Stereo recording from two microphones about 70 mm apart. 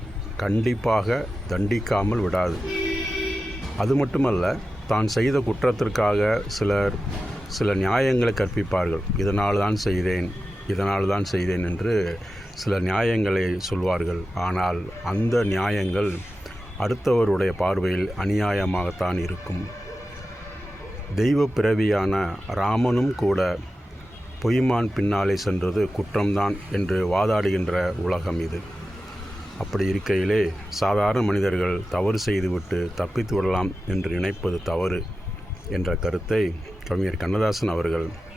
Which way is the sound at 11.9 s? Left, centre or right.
Centre.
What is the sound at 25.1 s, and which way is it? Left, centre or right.
Speech, centre.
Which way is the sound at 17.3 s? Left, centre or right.
Centre.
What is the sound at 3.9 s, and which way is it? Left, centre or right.
Speech, centre.